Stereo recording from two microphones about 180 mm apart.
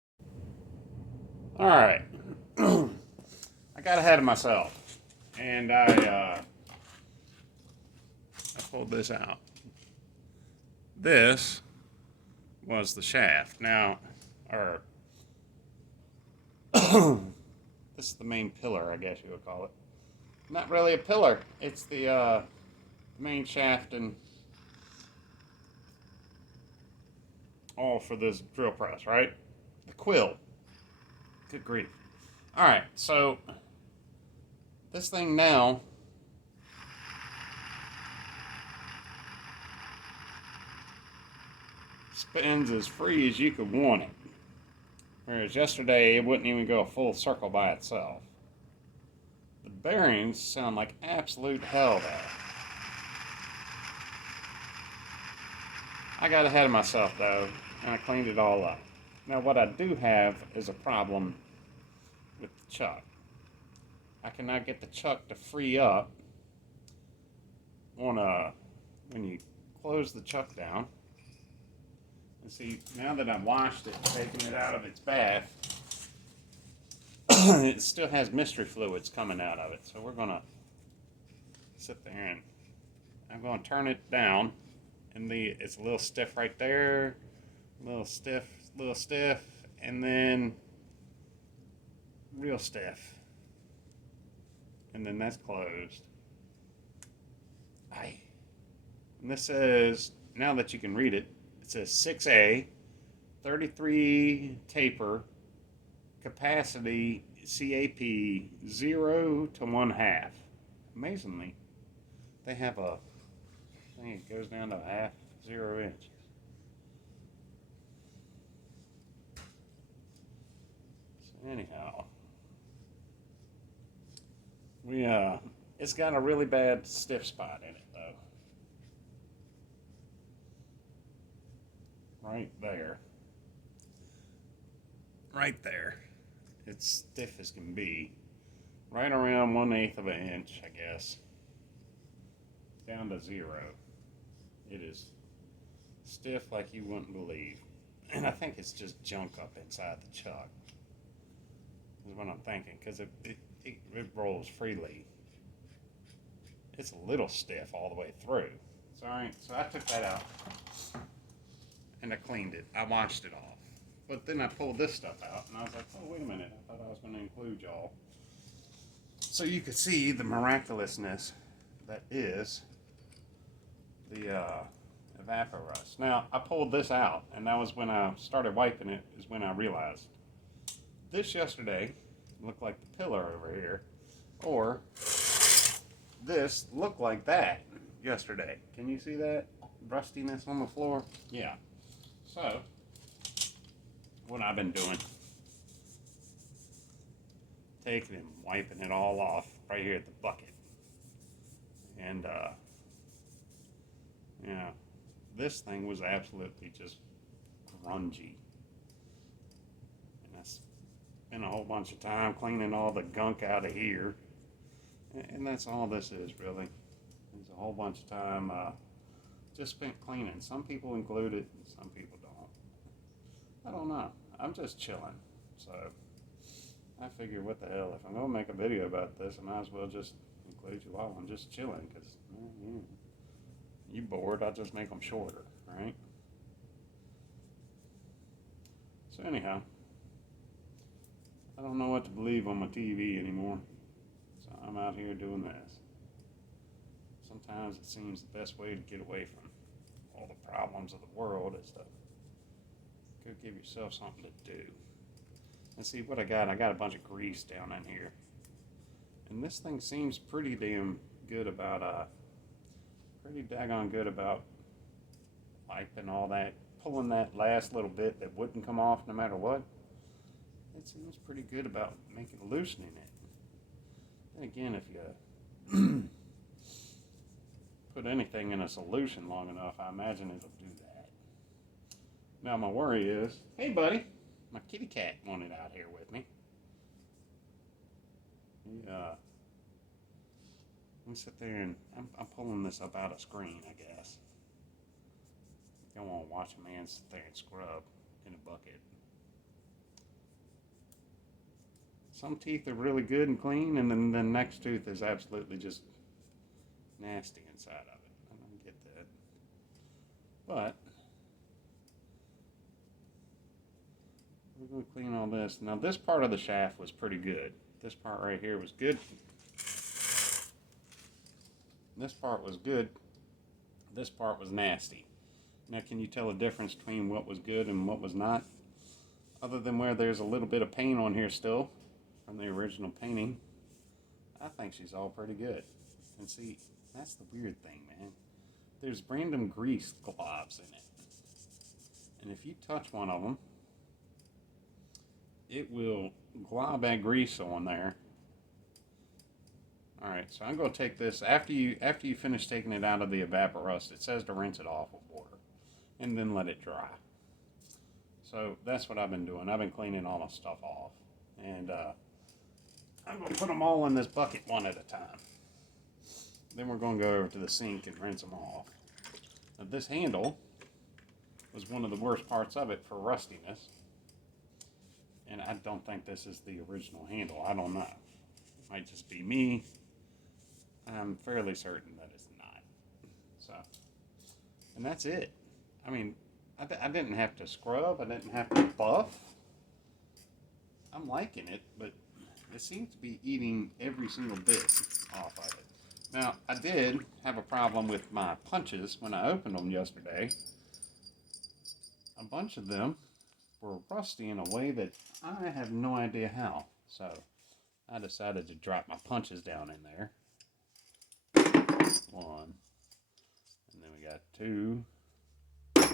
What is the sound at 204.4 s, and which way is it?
Speech, 40° right (ahead or behind).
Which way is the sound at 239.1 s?
35° right (ahead or behind).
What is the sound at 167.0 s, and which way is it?
Speech, 35° right (ahead or behind).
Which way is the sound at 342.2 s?
30° right (ahead or behind).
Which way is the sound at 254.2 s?
35° right (ahead or behind).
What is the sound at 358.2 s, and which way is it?
Speech, 30° right (ahead or behind).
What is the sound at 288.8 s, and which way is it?
Speech, 35° right (ahead or behind).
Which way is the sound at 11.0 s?
70° right (ahead or behind).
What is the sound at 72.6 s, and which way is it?
Speech, 50° right (ahead or behind).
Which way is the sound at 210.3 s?
35° right (ahead or behind).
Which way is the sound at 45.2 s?
40° right (ahead or behind).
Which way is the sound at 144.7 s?
40° right (ahead or behind).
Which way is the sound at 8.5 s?
70° right (ahead or behind).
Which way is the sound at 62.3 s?
35° right (ahead or behind).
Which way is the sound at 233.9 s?
40° right (ahead or behind).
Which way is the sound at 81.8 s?
40° right (ahead or behind).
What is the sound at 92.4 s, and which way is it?
Speech, 45° right (ahead or behind).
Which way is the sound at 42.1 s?
35° right (ahead or behind).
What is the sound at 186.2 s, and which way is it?
Speech, 15° right (ahead or behind).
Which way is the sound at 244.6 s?
35° right (ahead or behind).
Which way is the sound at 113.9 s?
40° right (ahead or behind).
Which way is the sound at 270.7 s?
30° right (ahead or behind).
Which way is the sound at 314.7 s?
30° right (ahead or behind).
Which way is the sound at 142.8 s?
40° right (ahead or behind).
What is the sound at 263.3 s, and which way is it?
Speech, 35° right (ahead or behind).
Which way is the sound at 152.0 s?
45° right (ahead or behind).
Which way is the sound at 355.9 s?
30° right (ahead or behind).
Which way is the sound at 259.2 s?
35° right (ahead or behind).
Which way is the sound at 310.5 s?
35° right (ahead or behind).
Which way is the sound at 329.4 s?
30° right (ahead or behind).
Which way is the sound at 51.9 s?
Centre (ahead or behind).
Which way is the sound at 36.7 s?
Centre (ahead or behind).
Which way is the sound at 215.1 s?
40° right (ahead or behind).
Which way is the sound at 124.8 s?
35° right (ahead or behind).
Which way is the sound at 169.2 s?
25° right (ahead or behind).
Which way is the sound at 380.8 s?
35° right (ahead or behind).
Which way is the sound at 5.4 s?
60° right (ahead or behind).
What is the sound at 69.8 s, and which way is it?
Speech, 40° right (ahead or behind).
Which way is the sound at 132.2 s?
40° right (ahead or behind).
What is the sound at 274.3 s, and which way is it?
Speech, 35° right (ahead or behind).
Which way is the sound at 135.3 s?
70° right (ahead or behind).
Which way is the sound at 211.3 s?
40° right (ahead or behind).